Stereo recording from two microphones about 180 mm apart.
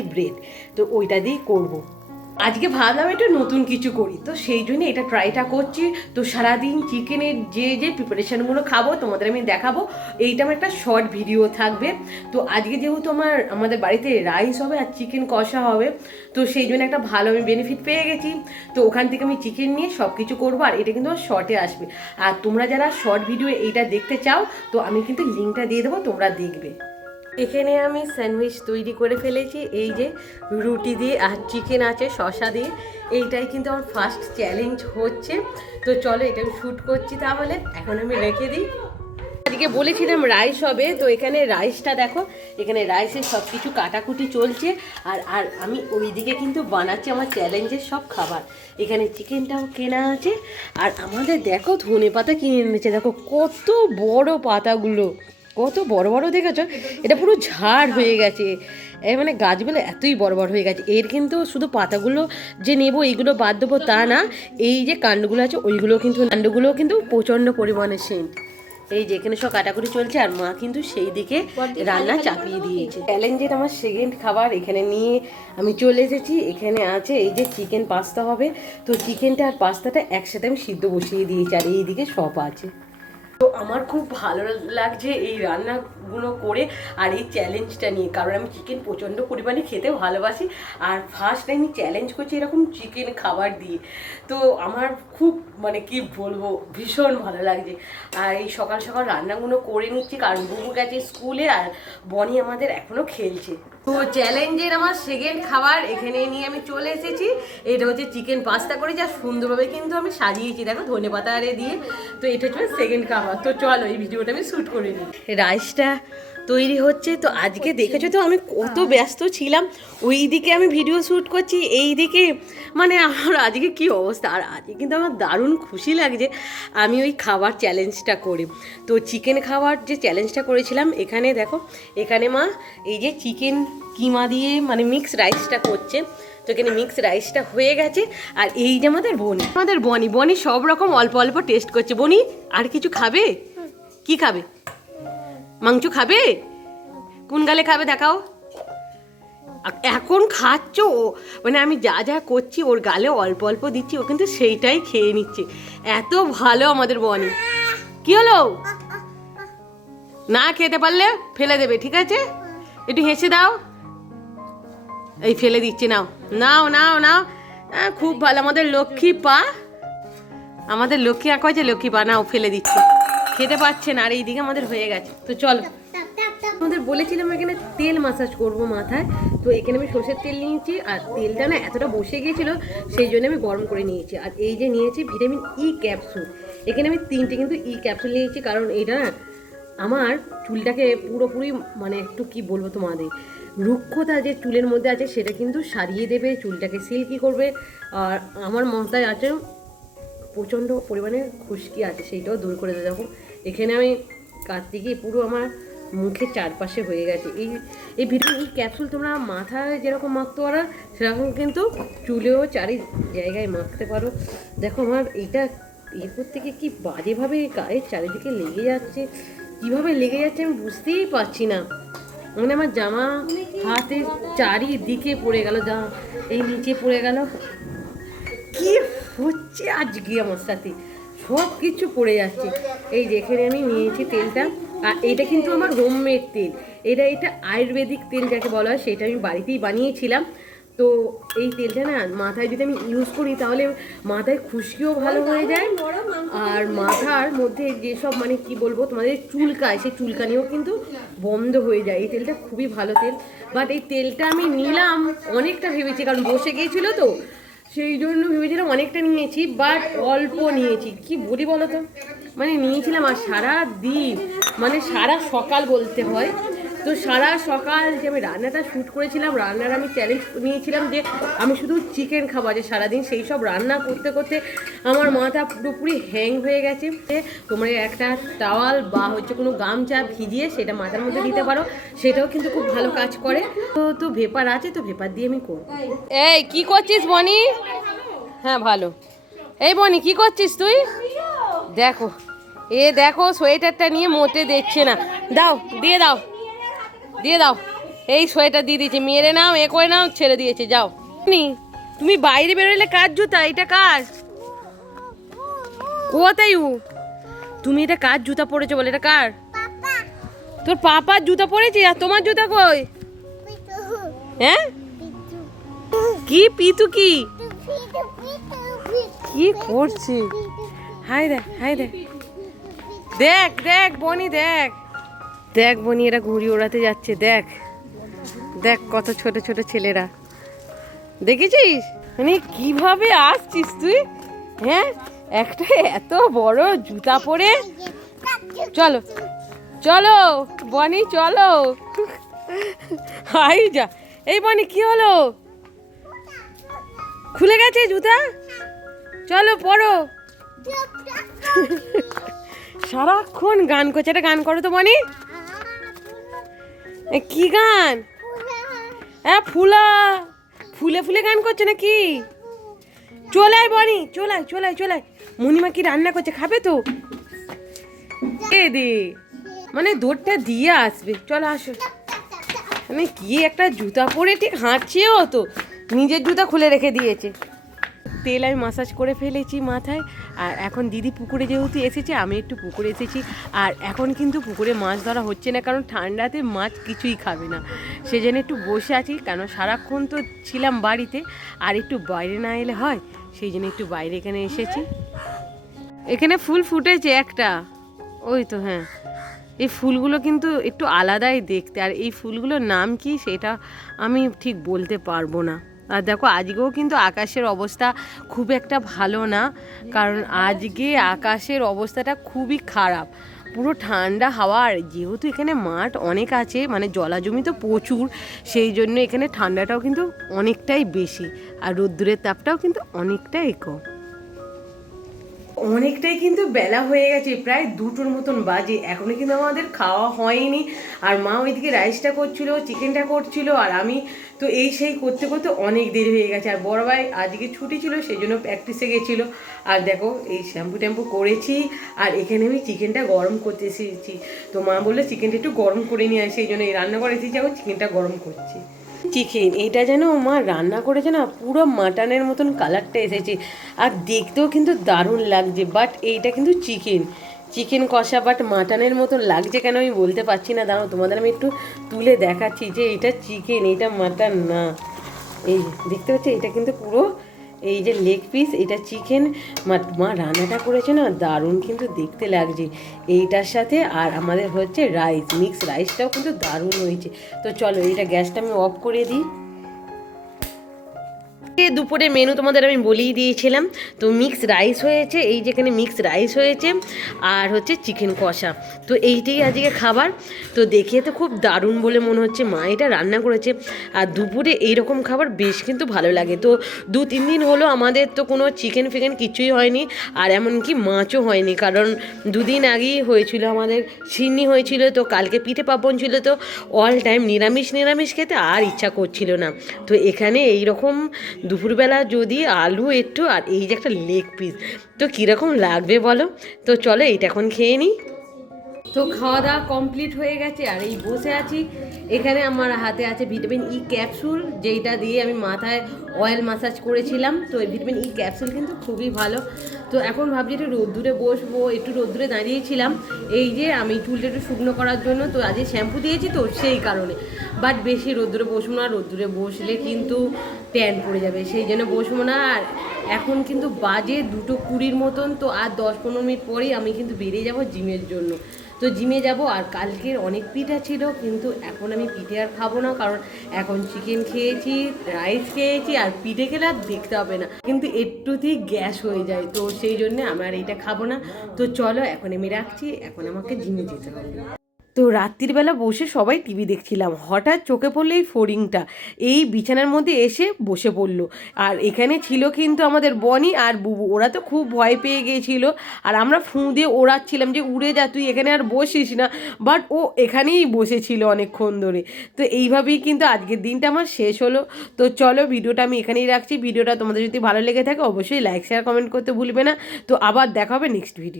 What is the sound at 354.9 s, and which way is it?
Music, centre (ahead or behind).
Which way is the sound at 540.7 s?
Centre (ahead or behind).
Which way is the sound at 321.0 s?
Centre (ahead or behind).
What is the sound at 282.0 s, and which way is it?
A woman's voice, 5° right (ahead or behind).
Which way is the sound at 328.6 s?
15° right (ahead or behind).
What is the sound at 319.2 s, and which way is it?
Speech, 10° right (ahead or behind).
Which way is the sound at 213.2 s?
5° right (ahead or behind).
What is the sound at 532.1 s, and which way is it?
Speech, centre (ahead or behind).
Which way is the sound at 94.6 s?
10° right (ahead or behind).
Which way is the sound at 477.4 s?
Centre (ahead or behind).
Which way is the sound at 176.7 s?
5° right (ahead or behind).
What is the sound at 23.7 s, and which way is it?
Speech, 10° right (ahead or behind).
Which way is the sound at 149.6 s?
Centre (ahead or behind).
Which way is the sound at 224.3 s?
5° right (ahead or behind).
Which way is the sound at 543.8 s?
Centre (ahead or behind).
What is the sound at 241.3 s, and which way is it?
A woman's voice, 5° right (ahead or behind).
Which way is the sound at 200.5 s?
5° right (ahead or behind).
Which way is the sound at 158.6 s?
15° right (ahead or behind).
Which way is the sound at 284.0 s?
5° right (ahead or behind).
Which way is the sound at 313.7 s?
10° right (ahead or behind).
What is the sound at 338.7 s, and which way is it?
Speech, 5° right (ahead or behind).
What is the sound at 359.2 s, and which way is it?
Speech, centre (ahead or behind).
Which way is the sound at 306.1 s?
Centre (ahead or behind).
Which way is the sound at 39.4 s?
5° right (ahead or behind).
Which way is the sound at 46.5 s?
5° left (ahead or behind).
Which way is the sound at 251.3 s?
5° right (ahead or behind).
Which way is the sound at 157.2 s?
10° right (ahead or behind).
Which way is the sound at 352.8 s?
5° left (ahead or behind).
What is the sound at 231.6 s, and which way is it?
Speech, 5° right (ahead or behind).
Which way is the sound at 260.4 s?
5° right (ahead or behind).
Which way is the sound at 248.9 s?
5° right (ahead or behind).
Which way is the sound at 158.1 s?
5° left (ahead or behind).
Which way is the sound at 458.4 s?
20° right (ahead or behind).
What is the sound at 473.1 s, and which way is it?
Speech, centre (ahead or behind).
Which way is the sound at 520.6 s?
5° right (ahead or behind).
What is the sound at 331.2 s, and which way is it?
Speech, 20° right (ahead or behind).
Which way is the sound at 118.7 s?
Centre (ahead or behind).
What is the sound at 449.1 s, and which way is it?
Speech, centre (ahead or behind).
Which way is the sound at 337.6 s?
5° left (ahead or behind).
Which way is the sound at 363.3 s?
5° right (ahead or behind).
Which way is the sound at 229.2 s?
Centre (ahead or behind).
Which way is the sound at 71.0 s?
Centre (ahead or behind).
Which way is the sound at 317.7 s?
25° right (ahead or behind).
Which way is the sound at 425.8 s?
10° right (ahead or behind).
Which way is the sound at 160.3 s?
Centre (ahead or behind).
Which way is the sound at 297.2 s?
5° right (ahead or behind).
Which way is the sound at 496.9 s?
Centre (ahead or behind).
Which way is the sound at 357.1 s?
Centre (ahead or behind).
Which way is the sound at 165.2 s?
5° left (ahead or behind).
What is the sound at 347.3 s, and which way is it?
Speech, centre (ahead or behind).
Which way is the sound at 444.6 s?
10° right (ahead or behind).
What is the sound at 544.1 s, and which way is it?
Speech, centre (ahead or behind).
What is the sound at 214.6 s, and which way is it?
Speech, 5° right (ahead or behind).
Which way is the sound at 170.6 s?
Centre (ahead or behind).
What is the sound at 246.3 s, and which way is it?
A woman's voice, 10° right (ahead or behind).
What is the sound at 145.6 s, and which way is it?
A woman's voice, centre (ahead or behind).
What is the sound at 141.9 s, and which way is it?
A woman's voice, centre (ahead or behind).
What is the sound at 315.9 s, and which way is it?
A child's voice, 15° right (ahead or behind).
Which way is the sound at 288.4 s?
5° left (ahead or behind).